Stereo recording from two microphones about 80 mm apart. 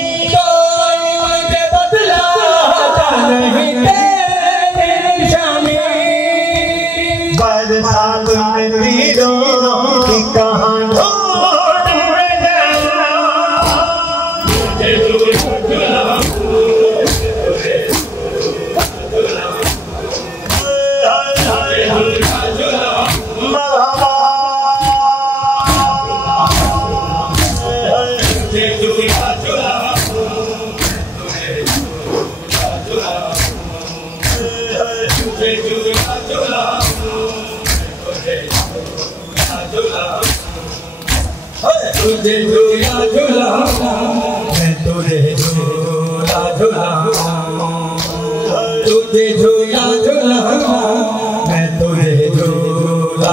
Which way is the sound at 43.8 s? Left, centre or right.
Right.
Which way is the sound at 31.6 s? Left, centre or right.
Right.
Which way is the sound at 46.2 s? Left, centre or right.
Centre.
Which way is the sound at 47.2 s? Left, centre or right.
Right.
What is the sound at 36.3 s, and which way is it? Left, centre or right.
Music, right.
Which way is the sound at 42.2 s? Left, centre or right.
Right.